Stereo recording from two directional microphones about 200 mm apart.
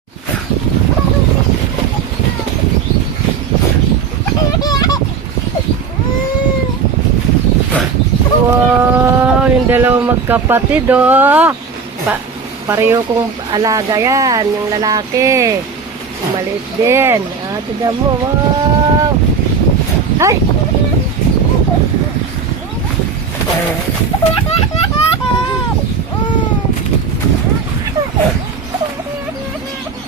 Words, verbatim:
Wow, yung dalawang magkapatid, oh. Pa pareho kong alaga yan, yung lalaki. Maliit din. Ah, tignan mo, wow. Ay!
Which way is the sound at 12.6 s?
15° right (ahead or behind).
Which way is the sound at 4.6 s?
20° left (ahead or behind).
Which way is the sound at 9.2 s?
10° right (ahead or behind).